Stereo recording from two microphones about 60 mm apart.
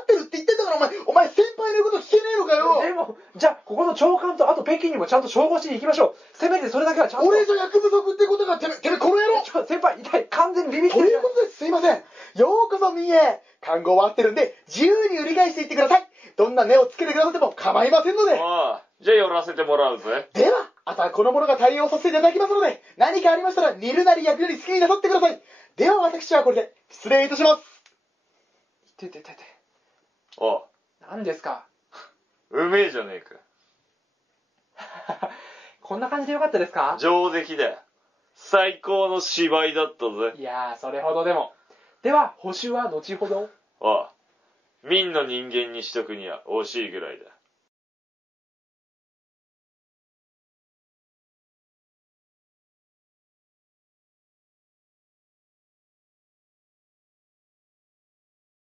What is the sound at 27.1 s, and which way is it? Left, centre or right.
A woman's voice, left.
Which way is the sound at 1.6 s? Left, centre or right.
Left.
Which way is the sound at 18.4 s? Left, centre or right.
Centre.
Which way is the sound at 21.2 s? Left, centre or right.
Left.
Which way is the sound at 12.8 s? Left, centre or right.
Centre.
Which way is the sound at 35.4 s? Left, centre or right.
Centre.